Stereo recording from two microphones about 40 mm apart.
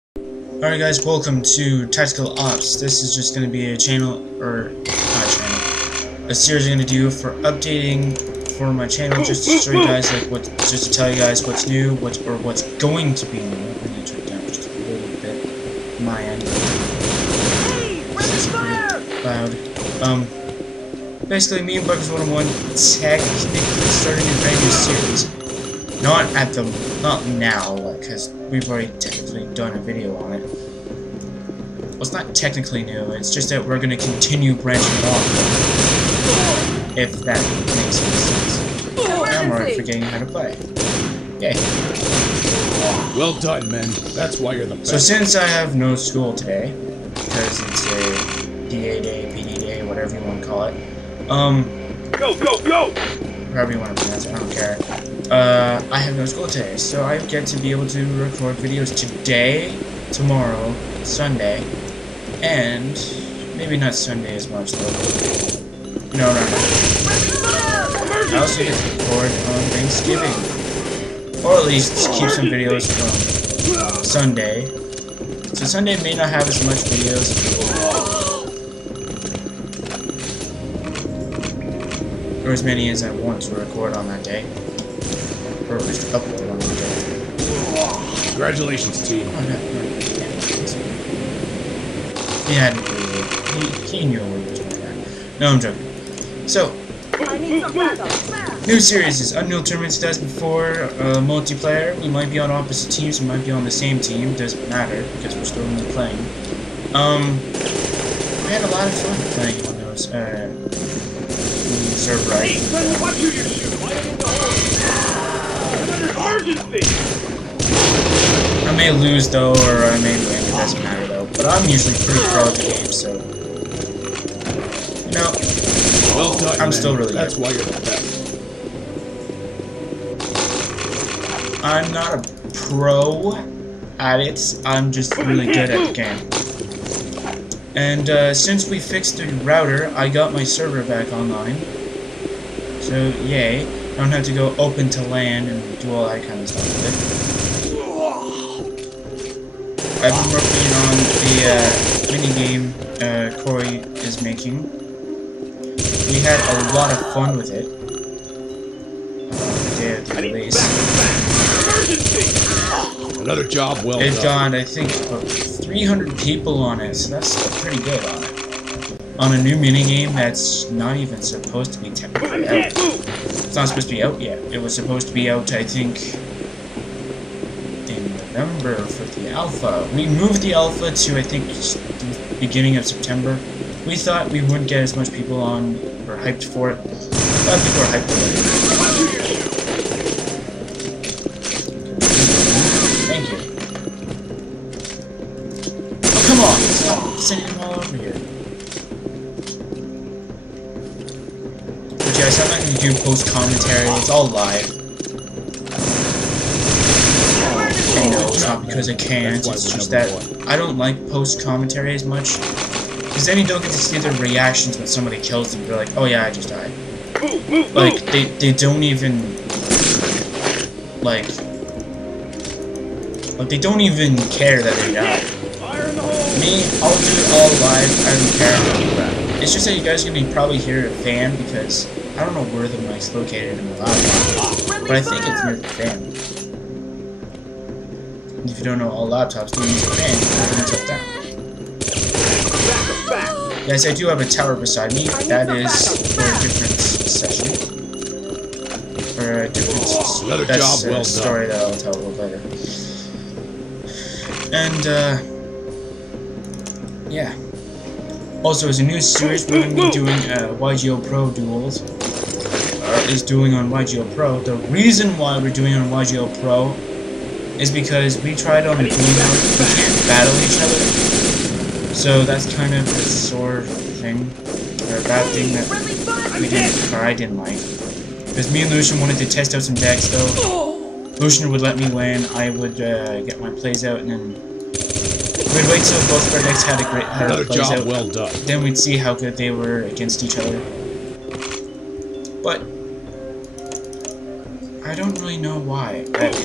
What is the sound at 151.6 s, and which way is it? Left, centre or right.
Speech, centre.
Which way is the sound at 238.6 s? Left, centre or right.
Centre.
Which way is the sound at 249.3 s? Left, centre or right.
Centre.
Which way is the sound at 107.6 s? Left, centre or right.
Centre.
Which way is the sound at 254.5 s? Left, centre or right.
Centre.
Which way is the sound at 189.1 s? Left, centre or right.
Centre.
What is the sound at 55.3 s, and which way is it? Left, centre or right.
Speech, centre.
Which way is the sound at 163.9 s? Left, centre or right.
Centre.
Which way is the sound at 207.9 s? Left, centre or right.
Centre.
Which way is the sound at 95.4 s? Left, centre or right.
Centre.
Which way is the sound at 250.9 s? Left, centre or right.
Centre.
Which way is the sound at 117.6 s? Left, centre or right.
Centre.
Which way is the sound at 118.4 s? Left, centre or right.
Centre.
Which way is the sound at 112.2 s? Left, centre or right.
Centre.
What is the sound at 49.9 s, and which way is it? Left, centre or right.
Speech, centre.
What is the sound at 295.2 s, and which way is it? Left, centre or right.
Speech, centre.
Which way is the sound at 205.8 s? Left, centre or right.
Centre.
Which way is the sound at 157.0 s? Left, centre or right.
Centre.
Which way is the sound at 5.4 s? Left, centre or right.
Right.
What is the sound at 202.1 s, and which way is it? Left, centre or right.
Chopping, centre.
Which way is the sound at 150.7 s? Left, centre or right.
Centre.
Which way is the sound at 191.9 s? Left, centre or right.
Centre.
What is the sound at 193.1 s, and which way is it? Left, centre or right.
Cat, centre.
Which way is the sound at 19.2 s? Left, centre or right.
Centre.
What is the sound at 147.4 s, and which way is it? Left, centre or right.
Machine gun, centre.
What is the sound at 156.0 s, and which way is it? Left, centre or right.
Speech, centre.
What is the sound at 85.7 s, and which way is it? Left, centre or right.
Mechanisms, centre.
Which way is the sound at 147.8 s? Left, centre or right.
Centre.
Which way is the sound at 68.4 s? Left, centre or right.
Centre.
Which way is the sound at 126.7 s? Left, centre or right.
Centre.